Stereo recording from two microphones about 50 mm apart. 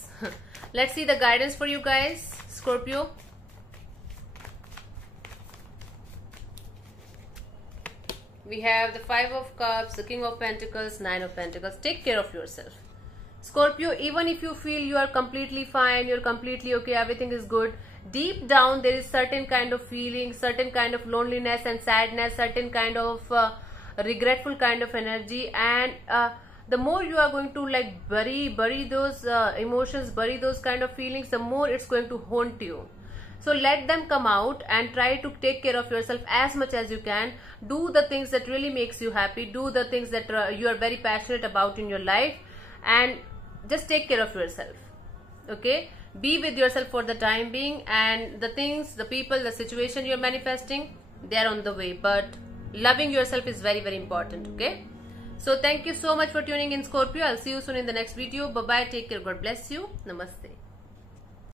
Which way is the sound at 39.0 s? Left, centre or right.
Left.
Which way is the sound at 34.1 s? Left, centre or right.
Left.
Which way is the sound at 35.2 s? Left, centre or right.
Left.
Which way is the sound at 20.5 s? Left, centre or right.
Left.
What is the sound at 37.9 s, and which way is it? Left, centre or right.
A woman's voice, right.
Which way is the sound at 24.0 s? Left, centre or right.
Left.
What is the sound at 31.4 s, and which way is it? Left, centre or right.
A woman's voice, right.